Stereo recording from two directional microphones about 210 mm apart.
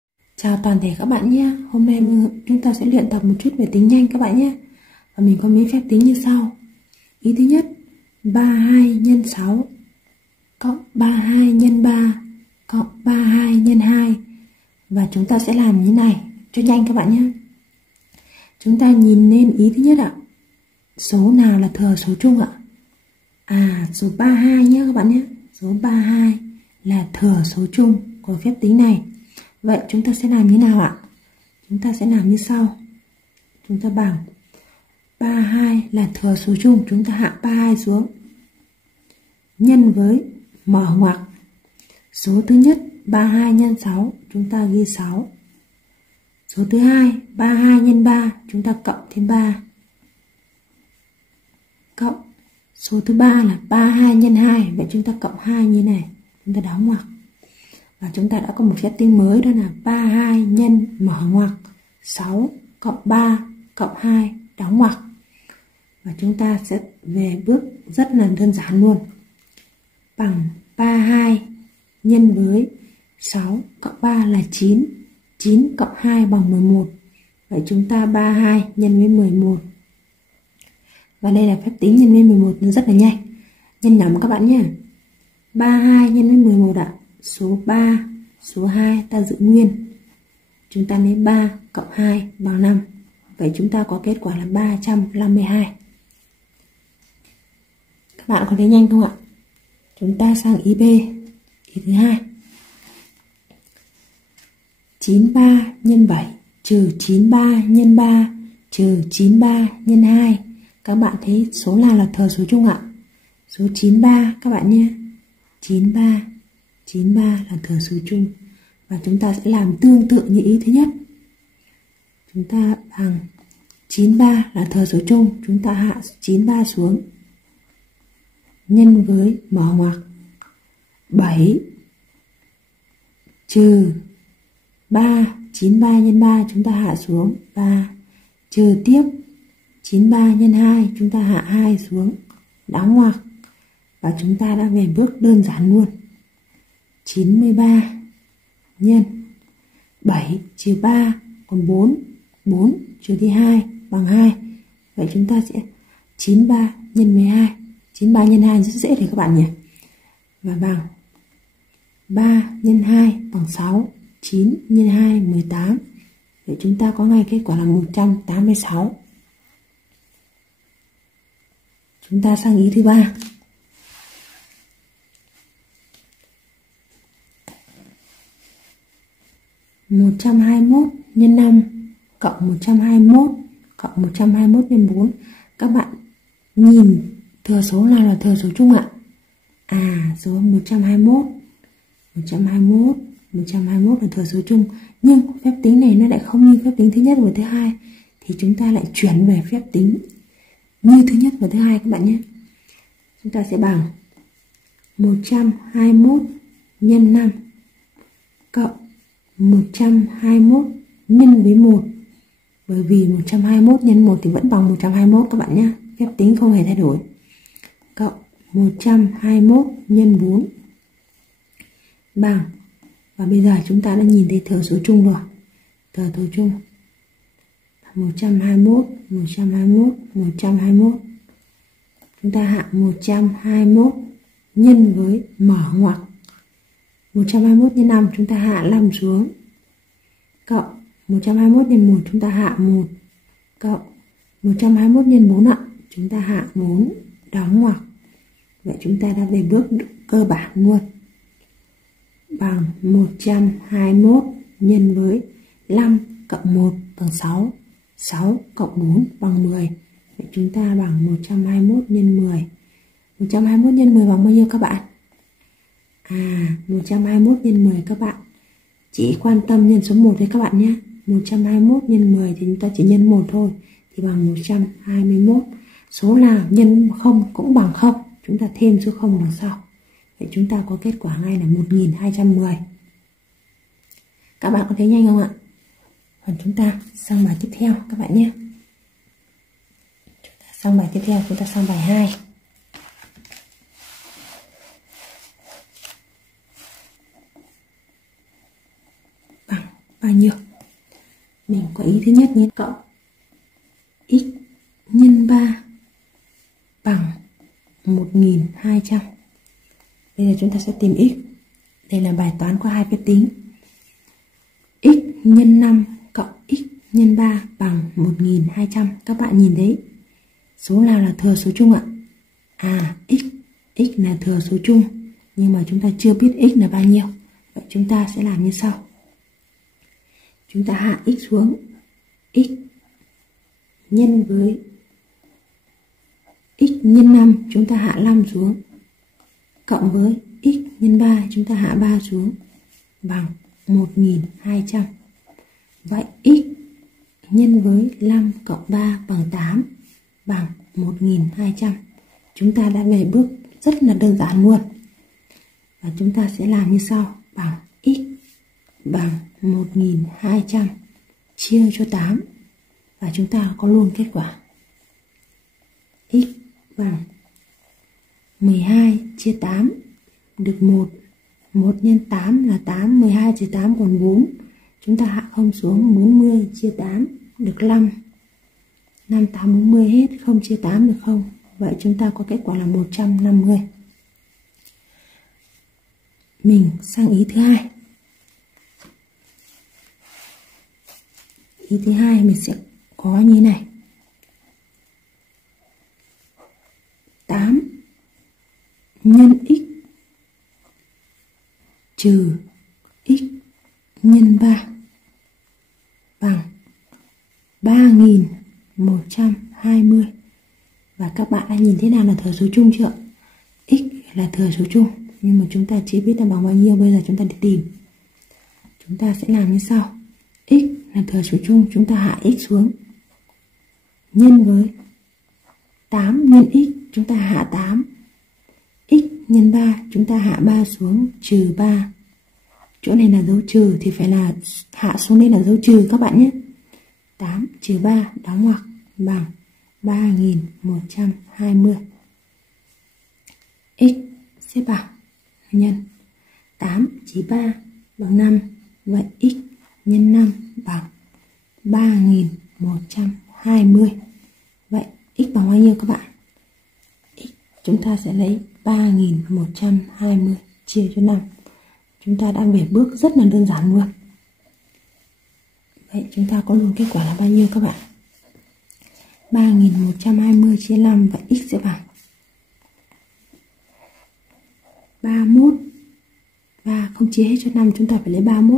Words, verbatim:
Chào toàn thể các bạn nhé. Hôm nay chúng ta sẽ luyện tập một chút về tính nhanh các bạn nhé. Và mình có mấy phép tính như sau. Ý thứ nhất, ba mươi hai nhân sáu cộng ba mươi hai nhân ba cộng ba mươi hai nhân hai. Và chúng ta sẽ làm như này cho nhanh các bạn nhé. Chúng ta nhìn lên ý thứ nhất ạ. Số nào là thừa số chung ạ? À, số ba mươi hai nhé các bạn nhé. Số ba mươi hai là thừa số chung của phép tính này. Vậy chúng ta sẽ làm như nào ạ? Chúng ta sẽ làm như sau. Chúng ta bằng ba mươi hai là thừa số chung, chúng ta hạ ba mươi hai xuống. Nhân với mở ngoặc. Số thứ nhất ba mươi hai nhân sáu, chúng ta ghi sáu. Số thứ hai ba mươi hai nhân ba, chúng ta cộng thêm ba. Cộng số thứ ba là ba mươi hai nhân hai, vậy chúng ta cộng hai như này, chúng ta đóng ngoặc. Và chúng ta đã có một phép tính mới, đó là ba mươi hai nhân mở ngoặc sáu cộng ba cộng hai đóng ngoặc. Và chúng ta sẽ về bước rất là đơn giản luôn. Bằng ba mươi hai nhân với sáu cộng ba là chín. chín cộng hai bằng mười một. Vậy chúng ta ba mươi hai nhân với mười một. Và đây là phép tính nhân với mười một, nó rất là nhanh. Nhân nhóm các bạn nhé. ba mươi hai nhân với mười một ạ. Số ba, số hai ta giữ nguyên. Chúng ta lấy ba cộng hai bằng năm. Vậy chúng ta có kết quả là ba trăm năm mươi hai. Các bạn có thấy nhanh không ạ? Chúng ta sang ý B. Ý thứ hai. chín mươi ba nhân bảy trừ chín mươi ba nhân ba trừ chín mươi ba nhân hai. Các bạn thấy số nào là thừa số chung ạ? Số chín mươi ba các bạn nhé. chín mươi ba. chín mươi ba là thừa số chung. Và chúng ta sẽ làm tương tự như ý thứ nhất. Chúng ta bằng chín mươi ba là thừa số chung, chúng ta hạ chín mươi ba xuống. Nhân với mở ngoặc bảy trừ ba, chín mươi ba nhân ba chúng ta hạ xuống ba, trừ tiếp chín mươi ba nhân hai chúng ta hạ hai xuống, đóng ngoặc. Và chúng ta đã về bước đơn giản luôn. chín mươi ba nhân bảy trừ ba còn bốn, bốn trừ đi hai bằng hai. Vậy chúng ta sẽ chín mươi ba nhân mười hai. chín mươi ba nhân hai rất dễ để các bạn nhỉ. Và bằng ba nhân hai bằng sáu. chín nhân hai mười tám. Vậy chúng ta có ngay kết quả là một trăm tám mươi sáu. Chúng ta sang ý thứ ba. một trăm hai mươi mốt nhân năm cộng một trăm hai mươi mốt cộng một trăm hai mươi mốt nhân bốn. Các bạn nhìn thừa số nào là thừa số chung ạ? À, số một trăm hai mươi mốt. một trăm hai mươi mốt, một trăm hai mươi mốt là thừa số chung. Nhưng phép tính này nó lại không như phép tính thứ nhất và thứ hai. Thì chúng ta lại chuyển về phép tính như thứ nhất và thứ hai các bạn nhé. Chúng ta sẽ bằng một trăm hai mươi mốt nhân năm cộng một trăm hai mươi mốt nhân với một. Bởi vì một trăm hai mươi mốt nhân một thì vẫn bằng một trăm hai mươi mốt các bạn nhé. Phép tính không hề thay đổi. Cộng một trăm hai mươi mốt nhân bốn bằng. Và bây giờ chúng ta đã nhìn thấy thừa số chung rồi. Thừa số chung một trăm hai mươi mốt, một trăm hai mươi mốt, một trăm hai mươi mốt. Chúng ta hạ một trăm hai mươi mốt nhân với mở ngoặc. một trăm hai mươi mốt nhân năm chúng ta hạ năm xuống. cộng một trăm hai mươi mốt nhân một chúng ta hạ một, cộng một trăm hai mươi mốt nhân bốn ạ, chúng ta hạ bốn, đóng ngoặc. Vậy chúng ta đã về bước cơ bản luôn. Bằng một trăm hai mươi mốt nhân với năm cộng một bằng sáu, sáu cộng bốn bằng mười. Vậy chúng ta bằng một trăm hai mươi mốt nhân mười. một trăm hai mươi mốt nhân mười bằng bao nhiêu các bạn? À, một trăm hai mươi mốt nhân mười các bạn. Chỉ quan tâm nhân số một thôi các bạn nhé. một trăm hai mươi mốt nhân mười thì chúng ta chỉ nhân một thôi, thì bằng một trăm hai mươi mốt. Số nào nhân không cũng bằng không, chúng ta thêm số không đằng sau. Vậy chúng ta có kết quả ngay là một nghìn hai trăm mười. Các bạn có thấy nhanh không ạ? Còn chúng ta sang bài tiếp theo các bạn nhé. Chúng ta sang bài tiếp theo, chúng ta sang bài hai. Bằng bao nhiêu? Mình có ý thứ nhất nhé, cộng x nhân ba bằng một nghìn hai trăm. Bây giờ chúng ta sẽ tìm x. Đây là bài toán có hai phép tính. X nhân năm cộng x nhân ba bằng một nghìn hai trăm. Các bạn nhìn thấy số nào là thừa số chung ạ? À, x. X là thừa số chung, nhưng mà chúng ta chưa biết x là bao nhiêu. Vậy chúng ta sẽ làm như sau. Chúng ta hạ x xuống. X nhân với x nhân năm, chúng ta hạ năm xuống, cộng với x nhân ba, chúng ta hạ ba xuống, bằng một nghìn hai trăm. Vậy x nhân với năm cộng ba bằng tám, bằng một nghìn hai trăm. Chúng ta đã về bước rất là đơn giản luôn. Và chúng ta sẽ làm như sau. Bằng x bằng một nghìn hai trăm chia cho tám. Và chúng ta có luôn kết quả. X bằng mười hai chia tám được một. một nhân tám là tám, mười hai chia tám còn bốn. Chúng ta hạ không xuống, bốn mươi chia tám được năm. năm, tám, bốn mươi hết, không chia tám được không. Vậy chúng ta có kết quả là một trăm năm mươi. Mình sang ý thứ hai. Ý thứ hai mình sẽ có như này. tám nhân x trừ x nhân ba bằng ba nghìn một trăm hai mươi. Và các bạn đã nhìn thế nào là thừa số chung chưa? X là thừa số chung, nhưng mà chúng ta chưa biết là bằng bao nhiêu. Bây giờ chúng ta đi tìm. Chúng ta sẽ làm như sau. X là thừa số chung, chúng ta hạ x xuống, nhân với tám nhân x, chúng ta hạ tám. X nhân ba, chúng ta hạ ba xuống, trừ ba. Chỗ này là dấu trừ thì phải là hạ xuống đây là dấu trừ các bạn nhé. tám trừ ba đóng ngoặc bằng ba nghìn một trăm hai mươi. X sẽ bằng nhân tám chỉ ba bằng năm. Vậy x nhân năm bằng ba nghìn một trăm hai mươi. Vậy x bằng bao nhiêu các bạn? X chúng ta sẽ lấy ba nghìn một trăm hai mươi chia cho năm. Chúng ta đã về bước rất là đơn giản luôn. Vậy chúng ta có luôn kết quả là bao nhiêu các bạn? ba nghìn một trăm hai mươi chia năm. Vậy x sẽ bằng ba mươi mốt. Và không chia hết cho năm, chúng ta phải lấy ba mươi mốt.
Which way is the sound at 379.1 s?
35° left (ahead or behind).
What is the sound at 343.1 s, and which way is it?
A woman's voice, 40° left (ahead or behind).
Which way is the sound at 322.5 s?
40° left (ahead or behind).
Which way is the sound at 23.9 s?
45° left (ahead or behind).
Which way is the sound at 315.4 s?
40° left (ahead or behind).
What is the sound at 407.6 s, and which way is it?
Speech, 40° left (ahead or behind).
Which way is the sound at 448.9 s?
35° left (ahead or behind).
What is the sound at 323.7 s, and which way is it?
Speech, 40° left (ahead or behind).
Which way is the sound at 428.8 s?
35° left (ahead or behind).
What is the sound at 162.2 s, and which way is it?
Speech, 40° left (ahead or behind).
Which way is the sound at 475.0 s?
40° left (ahead or behind).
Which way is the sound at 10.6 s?
35° left (ahead or behind).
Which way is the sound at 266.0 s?
40° left (ahead or behind).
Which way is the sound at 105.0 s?
35° left (ahead or behind).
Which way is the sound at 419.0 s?
40° left (ahead or behind).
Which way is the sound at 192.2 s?
45° left (ahead or behind).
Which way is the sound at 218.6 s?
40° left (ahead or behind).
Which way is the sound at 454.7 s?
35° left (ahead or behind).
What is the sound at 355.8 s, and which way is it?
A woman's voice, 40° left (ahead or behind).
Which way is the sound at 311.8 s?
35° left (ahead or behind).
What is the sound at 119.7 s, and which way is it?
Speech, 40° left (ahead or behind).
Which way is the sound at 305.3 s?
40° left (ahead or behind).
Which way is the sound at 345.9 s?
40° left (ahead or behind).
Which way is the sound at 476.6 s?
35° left (ahead or behind).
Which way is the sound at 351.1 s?
35° left (ahead or behind).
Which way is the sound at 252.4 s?
40° left (ahead or behind).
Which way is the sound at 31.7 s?
45° left (ahead or behind).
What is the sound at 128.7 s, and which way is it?
Speech, 40° left (ahead or behind).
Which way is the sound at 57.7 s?
40° left (ahead or behind).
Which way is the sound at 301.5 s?
50° left (ahead or behind).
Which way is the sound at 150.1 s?
35° left (ahead or behind).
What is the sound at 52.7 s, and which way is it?
A woman's voice, 40° left (ahead or behind).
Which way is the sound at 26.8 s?
40° left (ahead or behind).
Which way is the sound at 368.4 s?
40° left (ahead or behind).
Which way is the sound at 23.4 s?
45° left (ahead or behind).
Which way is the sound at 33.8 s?
40° left (ahead or behind).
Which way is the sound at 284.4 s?
40° left (ahead or behind).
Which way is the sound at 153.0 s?
40° left (ahead or behind).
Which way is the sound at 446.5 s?
40° left (ahead or behind).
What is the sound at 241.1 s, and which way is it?
Speech, 35° left (ahead or behind).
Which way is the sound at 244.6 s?
40° left (ahead or behind).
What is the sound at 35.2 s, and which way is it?
Speech, 45° left (ahead or behind).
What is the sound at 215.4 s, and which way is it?
Speech, 40° left (ahead or behind).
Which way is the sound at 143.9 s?
35° left (ahead or behind).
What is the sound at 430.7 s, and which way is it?
Speech, 35° left (ahead or behind).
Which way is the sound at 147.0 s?
35° left (ahead or behind).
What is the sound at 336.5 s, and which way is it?
A woman's voice, 40° left (ahead or behind).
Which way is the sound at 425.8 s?
35° left (ahead or behind).